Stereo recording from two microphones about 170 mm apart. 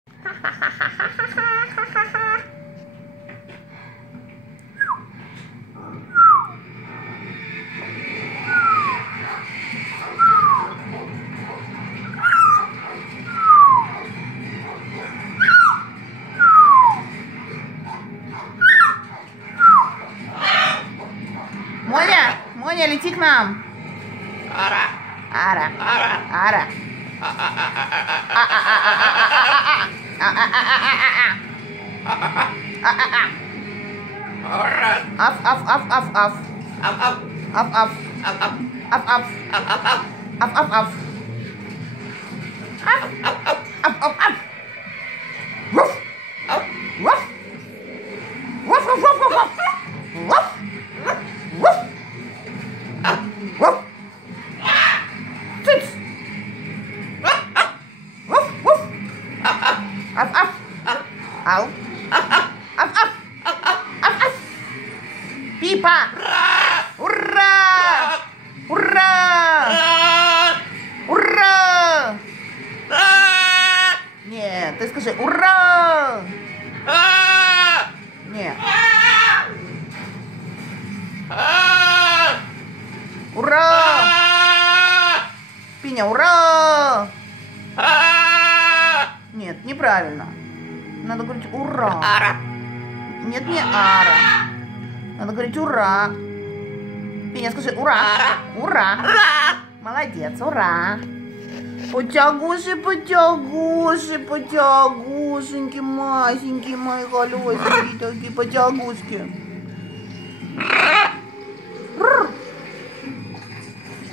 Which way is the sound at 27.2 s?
15° left (ahead or behind).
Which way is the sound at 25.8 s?
15° left (ahead or behind).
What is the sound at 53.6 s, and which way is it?
Dog, centre (ahead or behind).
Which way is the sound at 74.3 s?
Centre (ahead or behind).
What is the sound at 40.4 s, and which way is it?
Laughter, centre (ahead or behind).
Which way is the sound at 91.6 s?
5° right (ahead or behind).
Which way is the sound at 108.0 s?
25° right (ahead or behind).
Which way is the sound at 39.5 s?
15° left (ahead or behind).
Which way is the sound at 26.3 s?
5° right (ahead or behind).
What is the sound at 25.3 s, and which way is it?
Laughter, 5° right (ahead or behind).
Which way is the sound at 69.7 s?
20° left (ahead or behind).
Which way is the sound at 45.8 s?
Centre (ahead or behind).